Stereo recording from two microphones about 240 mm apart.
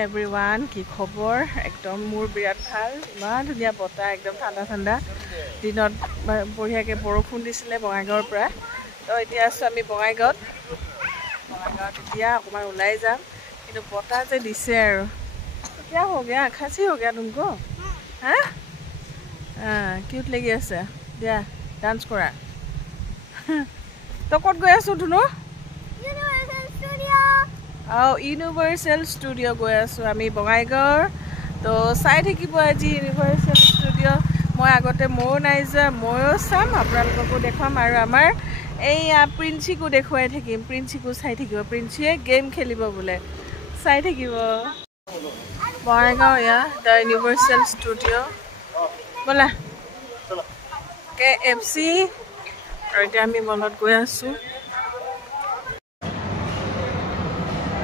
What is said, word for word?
Everyone, কি খবৰ একদম মোৰ বিৰাট ভাল ইমান ধুনীয়া বতা একদম ঠাণ্ডা ঠাণ্ডা দিনত বঢ়িয়াকে বৰষুণ দিছিলে বঙাইগাঁৱৰ পৰা তো এতিয়া আছো আমি বঙাইগাঁৱত বঙাইগাঁৱত এতিয়া অকমান ওলাই যাম কিন্তু বতা যে দিছে আৰু क्या हो गया खांसी हो गया तुमको हाँ हाँ क्यूट लगी আছে দিয়া ডান্স কৰা তো কত গৈ আছো ধুনু ইউনিভাৰ্সেল ষ্টুডিও আও ইউনিভাৰ্সেল ষ্টুডিও গৈ আছো আমি বঙাইগাঁৱৰ তো চাই থাকিব আজি ইউনিভাৰ্সেল ষ্টুডিও মই আগতে মোৰ নাইজা ময়ো চাম আপোনালোককো দেখাম আৰু আমাৰ এই প্ৰিন্সিকো দেখুৱাই থাকিম প্ৰিন্সিকো চাই থাকিব প্ৰিন্সিয়ে গেম খেলিব বোলে চাই থাকিব বঙাইগাঁও या द यूनिवर्सल स्टूडियो बोला के एफसी और এতিয়া আমি মলত গৈ আছো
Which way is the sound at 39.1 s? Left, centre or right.
Left.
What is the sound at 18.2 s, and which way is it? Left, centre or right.
Speech, centre.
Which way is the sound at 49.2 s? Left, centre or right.
Centre.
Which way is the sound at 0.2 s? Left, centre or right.
Centre.